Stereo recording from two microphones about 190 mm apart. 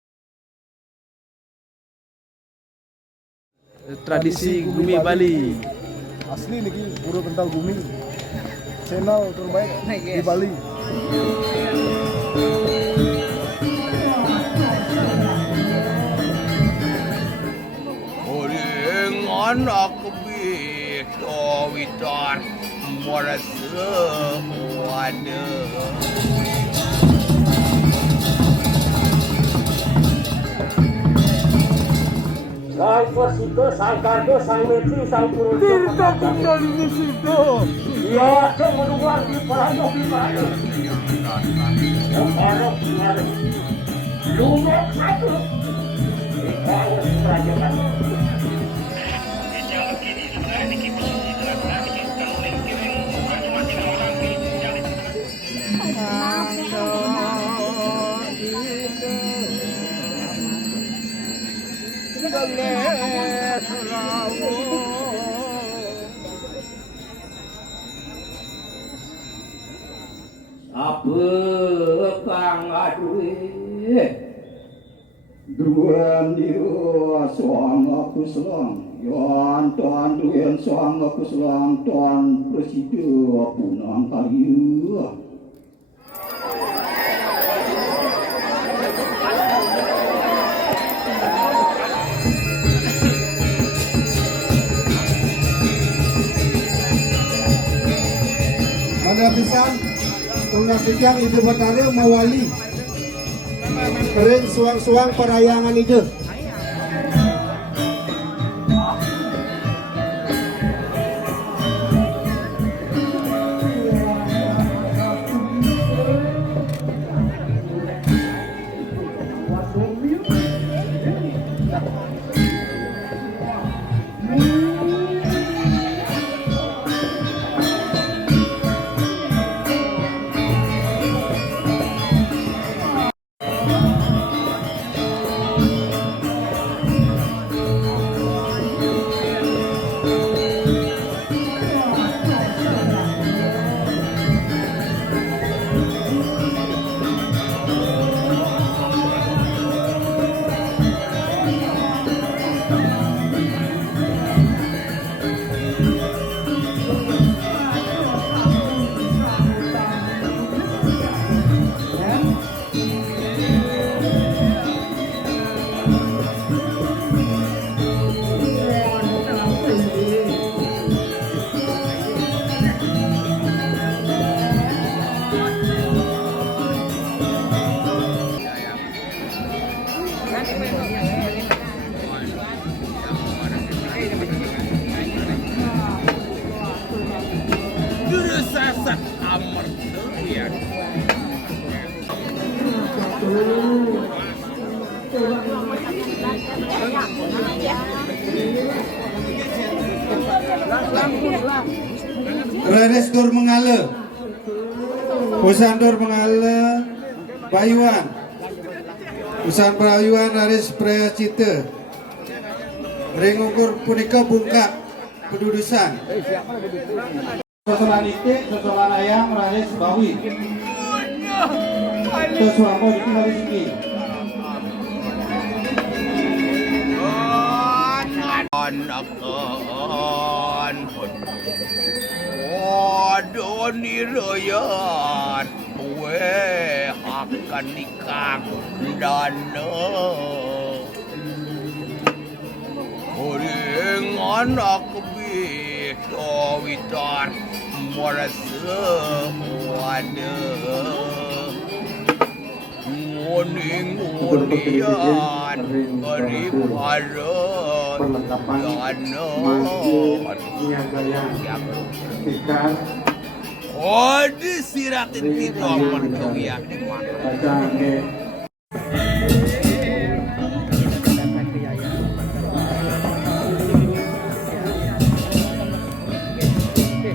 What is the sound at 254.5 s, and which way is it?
A man's voice, 5° left (ahead or behind).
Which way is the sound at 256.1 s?
5° left (ahead or behind).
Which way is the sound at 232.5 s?
5° left (ahead or behind).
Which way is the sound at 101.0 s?
50° right (ahead or behind).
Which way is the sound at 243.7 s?
Centre (ahead or behind).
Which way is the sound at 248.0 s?
5° left (ahead or behind).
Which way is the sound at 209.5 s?
55° left (ahead or behind).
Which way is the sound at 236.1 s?
5° left (ahead or behind).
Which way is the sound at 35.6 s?
10° left (ahead or behind).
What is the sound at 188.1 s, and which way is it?
Music, 65° left (ahead or behind).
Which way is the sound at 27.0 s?
25° right (ahead or behind).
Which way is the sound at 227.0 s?
5° left (ahead or behind).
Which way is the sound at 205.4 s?
50° left (ahead or behind).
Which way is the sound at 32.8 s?
25° right (ahead or behind).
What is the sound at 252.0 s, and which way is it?
Music, 5° right (ahead or behind).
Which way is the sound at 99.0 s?
50° right (ahead or behind).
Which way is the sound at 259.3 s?
Centre (ahead or behind).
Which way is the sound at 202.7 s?
50° left (ahead or behind).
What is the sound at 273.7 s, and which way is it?
Music, 15° right (ahead or behind).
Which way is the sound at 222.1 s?
5° left (ahead or behind).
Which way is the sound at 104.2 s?
40° right (ahead or behind).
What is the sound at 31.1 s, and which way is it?
Music, 20° right (ahead or behind).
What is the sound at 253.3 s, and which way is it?
Music, centre (ahead or behind).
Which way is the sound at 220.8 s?
5° left (ahead or behind).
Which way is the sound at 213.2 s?
50° left (ahead or behind).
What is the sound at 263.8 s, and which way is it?
A man's voice, centre (ahead or behind).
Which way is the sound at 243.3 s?
Centre (ahead or behind).